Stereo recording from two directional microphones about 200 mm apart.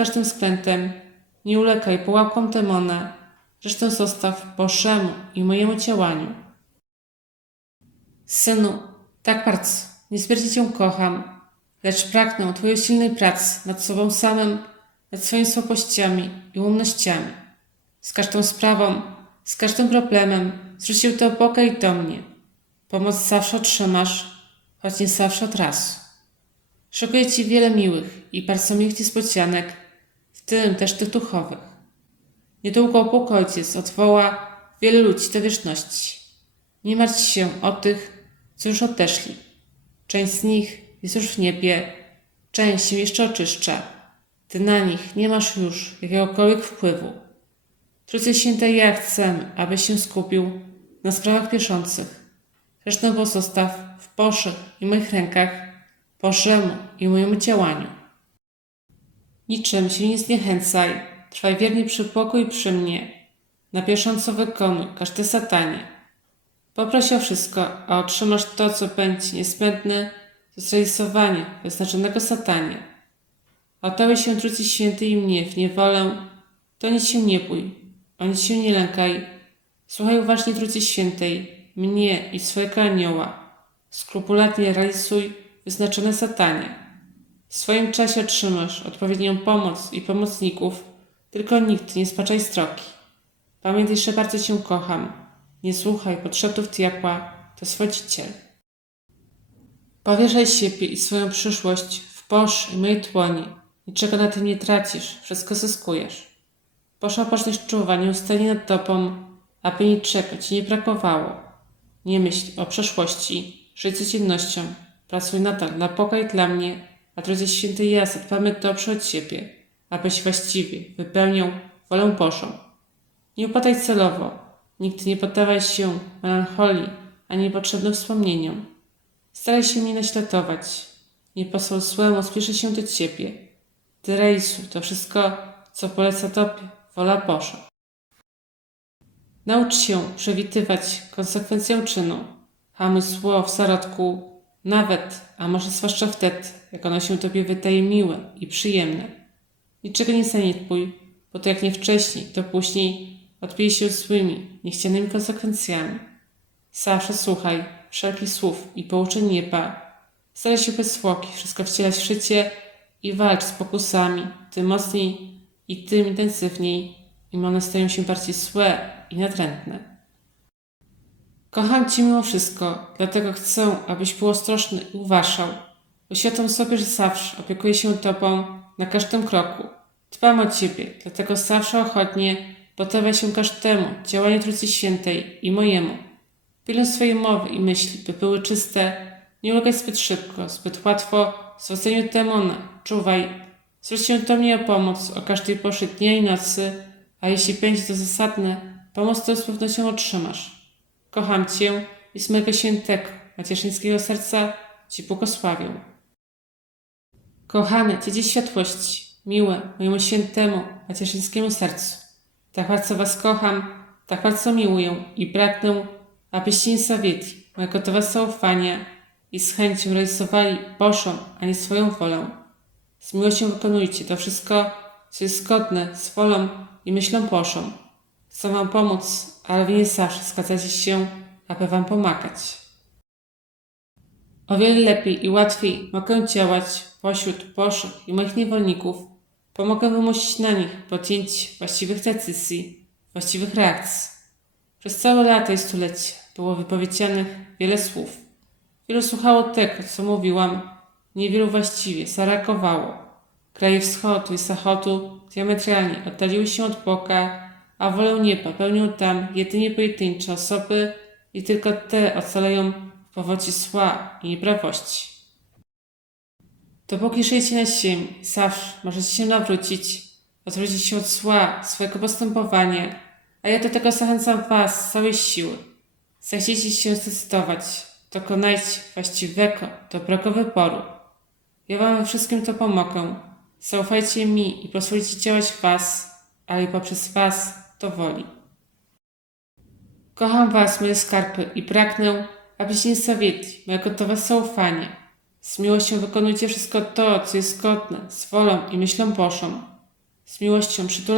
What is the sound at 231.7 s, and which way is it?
Speech, 35° right (ahead or behind).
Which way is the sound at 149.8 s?
35° right (ahead or behind).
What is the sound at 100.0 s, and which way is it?
Speech, 30° right (ahead or behind).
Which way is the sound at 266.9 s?
35° right (ahead or behind).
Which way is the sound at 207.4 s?
35° right (ahead or behind).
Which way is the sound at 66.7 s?
35° right (ahead or behind).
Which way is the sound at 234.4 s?
35° right (ahead or behind).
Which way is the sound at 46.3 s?
40° right (ahead or behind).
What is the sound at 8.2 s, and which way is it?
A woman's voice, 40° right (ahead or behind).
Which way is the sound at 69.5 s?
35° right (ahead or behind).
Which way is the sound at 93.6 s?
35° right (ahead or behind).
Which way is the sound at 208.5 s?
35° right (ahead or behind).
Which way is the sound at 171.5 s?
35° right (ahead or behind).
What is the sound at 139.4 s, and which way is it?
Speech, 35° right (ahead or behind).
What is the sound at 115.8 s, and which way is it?
Speech, 35° right (ahead or behind).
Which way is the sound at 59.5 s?
35° right (ahead or behind).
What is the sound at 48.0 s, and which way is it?
A woman's voice, 40° right (ahead or behind).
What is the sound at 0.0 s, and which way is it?
Speech, 35° right (ahead or behind).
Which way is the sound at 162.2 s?
35° right (ahead or behind).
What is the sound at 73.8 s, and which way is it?
A woman's voice, 35° right (ahead or behind).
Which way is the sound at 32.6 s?
40° right (ahead or behind).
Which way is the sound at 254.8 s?
35° right (ahead or behind).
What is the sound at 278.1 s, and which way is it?
Speech, 40° right (ahead or behind).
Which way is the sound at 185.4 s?
35° right (ahead or behind).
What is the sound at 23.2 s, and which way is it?
A woman's voice, 40° right (ahead or behind).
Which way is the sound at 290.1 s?
35° right (ahead or behind).